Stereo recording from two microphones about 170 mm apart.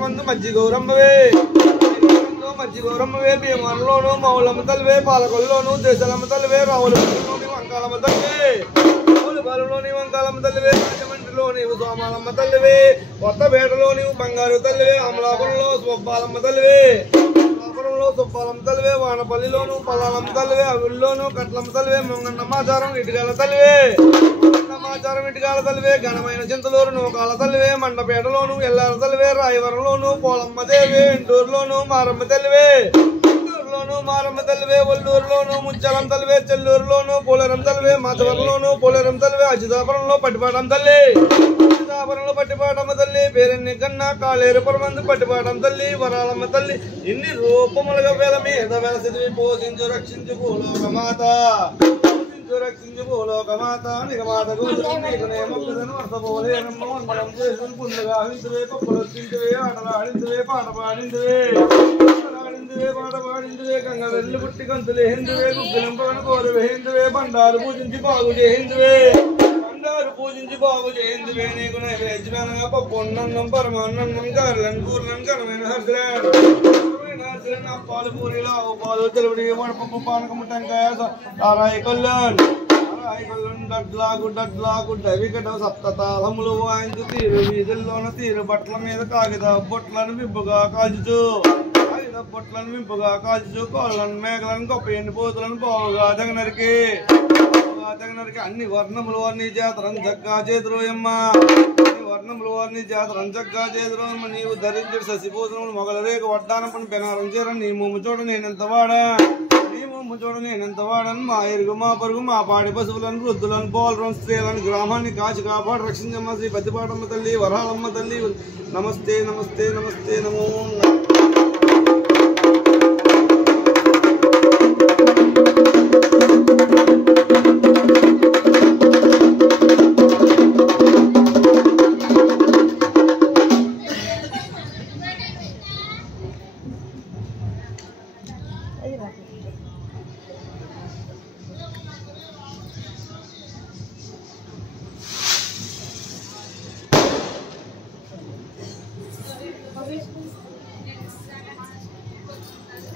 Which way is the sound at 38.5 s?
15° right (ahead or behind).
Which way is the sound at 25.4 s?
5° right (ahead or behind).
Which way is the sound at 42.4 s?
10° right (ahead or behind).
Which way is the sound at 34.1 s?
10° right (ahead or behind).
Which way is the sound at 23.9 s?
30° right (ahead or behind).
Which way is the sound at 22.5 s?
10° right (ahead or behind).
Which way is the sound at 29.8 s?
15° right (ahead or behind).